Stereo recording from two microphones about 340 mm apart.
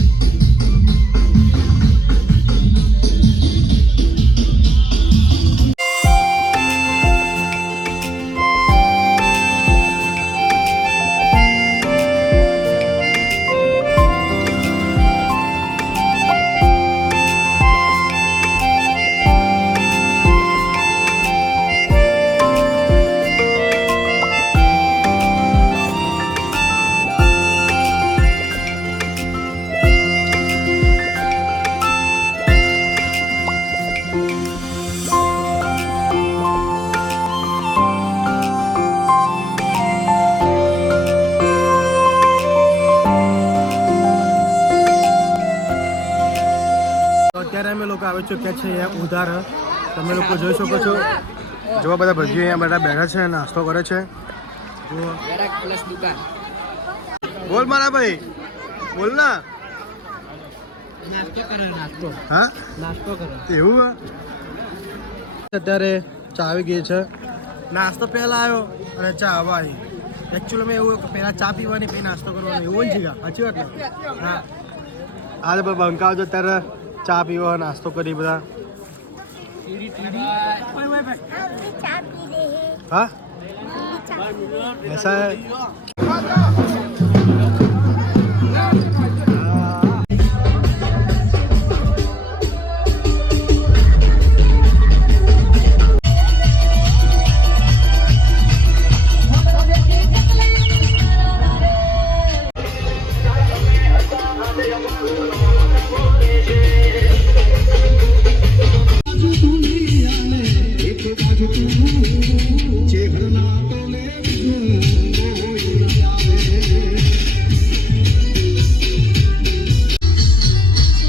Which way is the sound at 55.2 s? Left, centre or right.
Centre.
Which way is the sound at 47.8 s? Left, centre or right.
Centre.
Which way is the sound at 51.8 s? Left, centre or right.
Centre.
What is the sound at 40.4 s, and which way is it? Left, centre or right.
Music, centre.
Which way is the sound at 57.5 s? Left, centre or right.
Centre.